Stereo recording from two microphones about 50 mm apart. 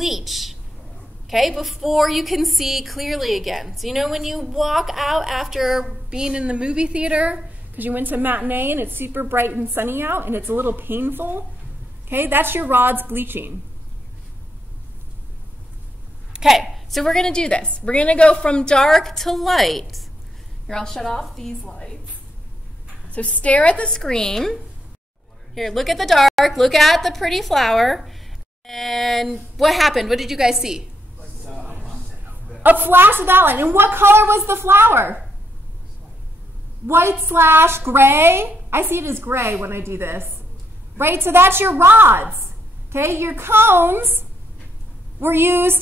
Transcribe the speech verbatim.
bleach, okay, before you can see clearly again. So you know when you walk out after being in the movie theater because you went to a matinee and it's super bright and sunny out and it's a little painful, okay, that's your rods bleaching. Okay, so we're going to do this. We're going to go from dark to light. Here, I'll shut off these lights. So stare at the screen. Here, look at the dark, look at the pretty flower. And what happened? What did you guys see? A flash of outline. And what color was the flower? White slash gray. I see it as gray when I do this. Right? So that's your rods. Okay, your cones were used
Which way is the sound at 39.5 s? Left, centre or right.
Right.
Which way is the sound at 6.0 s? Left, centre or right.
Centre.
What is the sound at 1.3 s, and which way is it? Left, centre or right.
A woman's voice, centre.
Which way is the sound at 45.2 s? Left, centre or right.
Right.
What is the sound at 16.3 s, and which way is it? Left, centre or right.
A woman's voice, centre.